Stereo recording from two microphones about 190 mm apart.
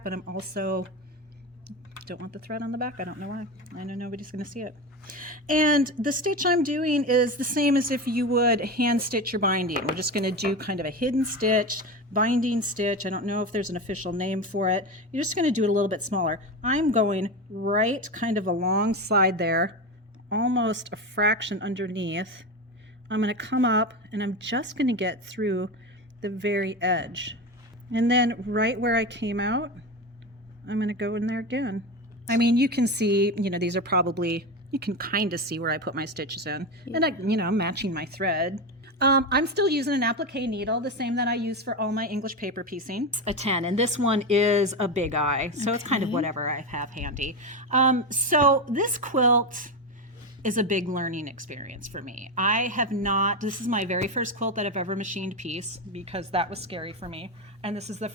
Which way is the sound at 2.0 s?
55° right (ahead or behind).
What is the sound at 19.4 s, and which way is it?
A woman's voice, 60° right (ahead or behind).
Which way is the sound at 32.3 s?
60° right (ahead or behind).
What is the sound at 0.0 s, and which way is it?
Speech, 55° right (ahead or behind).